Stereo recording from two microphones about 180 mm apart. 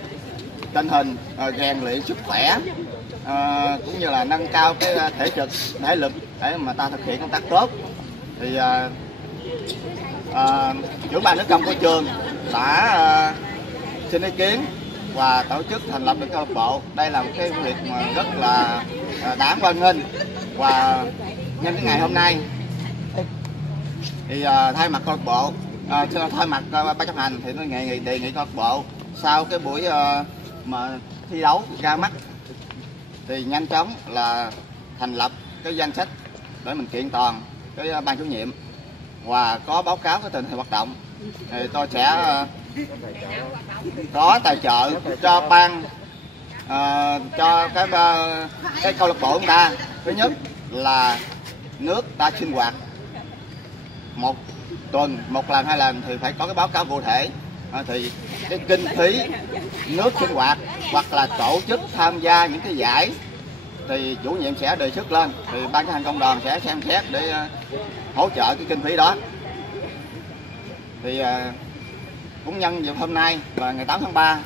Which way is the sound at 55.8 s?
15° right (ahead or behind).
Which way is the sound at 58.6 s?
15° right (ahead or behind).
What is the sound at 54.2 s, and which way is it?
A man's voice, 15° right (ahead or behind).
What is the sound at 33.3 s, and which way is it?
A man's voice, 15° right (ahead or behind).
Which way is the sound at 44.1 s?
15° right (ahead or behind).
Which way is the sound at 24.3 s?
15° right (ahead or behind).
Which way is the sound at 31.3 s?
15° right (ahead or behind).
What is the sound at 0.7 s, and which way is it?
Speech, 20° right (ahead or behind).